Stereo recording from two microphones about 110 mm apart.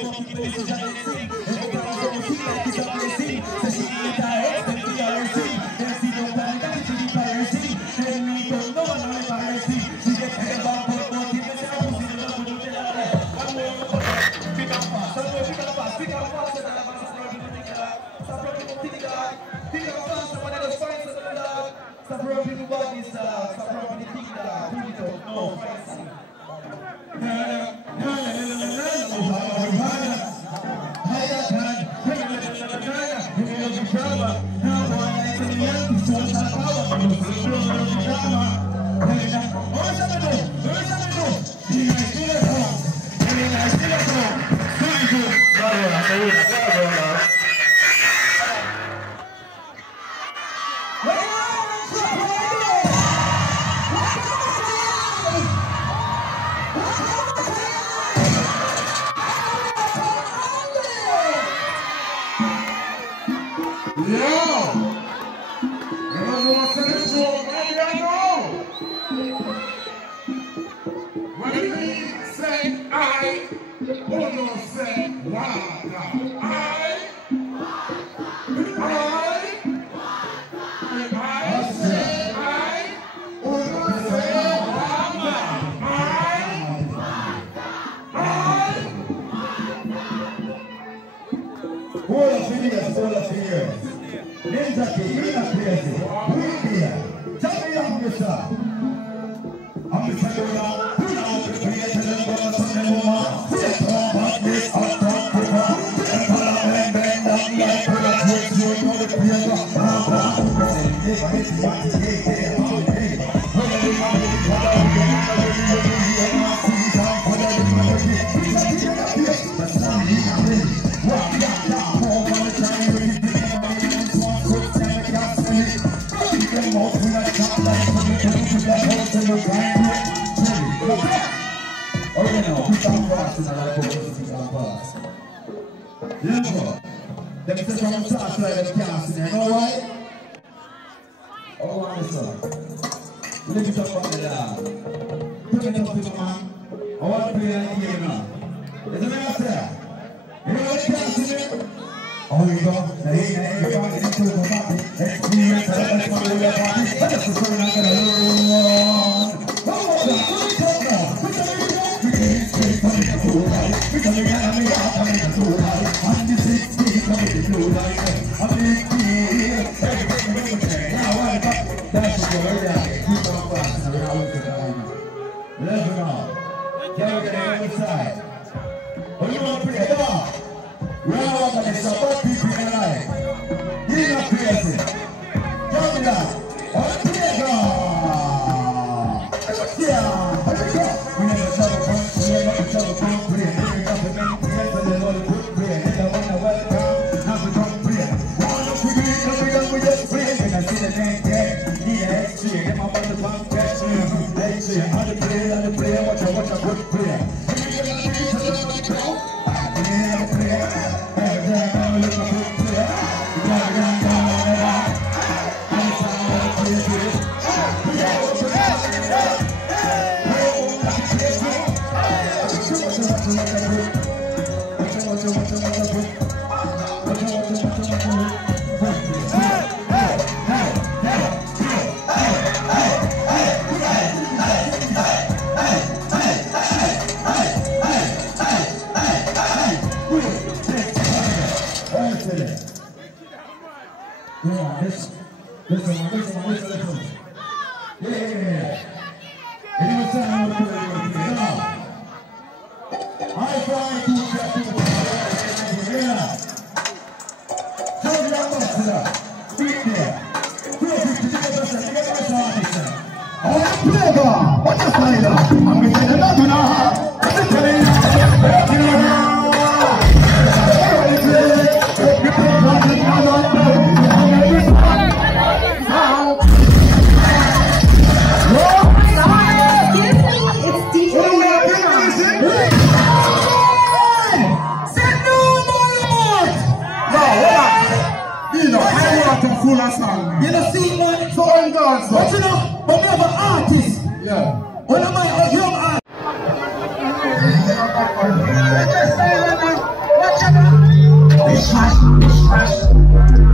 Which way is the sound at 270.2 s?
30° right (ahead or behind).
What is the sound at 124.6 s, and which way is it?
Music, 20° left (ahead or behind).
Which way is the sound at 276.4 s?
25° right (ahead or behind).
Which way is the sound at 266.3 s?
15° right (ahead or behind).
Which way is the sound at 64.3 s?
45° left (ahead or behind).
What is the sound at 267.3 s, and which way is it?
Music, centre (ahead or behind).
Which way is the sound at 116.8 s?
15° left (ahead or behind).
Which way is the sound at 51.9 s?
15° left (ahead or behind).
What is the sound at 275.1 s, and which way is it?
Crowd, 35° right (ahead or behind).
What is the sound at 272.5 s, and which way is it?
Music, 20° right (ahead or behind).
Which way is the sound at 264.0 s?
30° left (ahead or behind).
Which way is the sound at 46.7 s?
20° left (ahead or behind).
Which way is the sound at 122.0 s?
20° left (ahead or behind).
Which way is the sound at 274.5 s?
5° left (ahead or behind).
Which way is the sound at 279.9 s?
25° right (ahead or behind).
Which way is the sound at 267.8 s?
20° left (ahead or behind).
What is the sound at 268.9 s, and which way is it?
Music, 30° right (ahead or behind).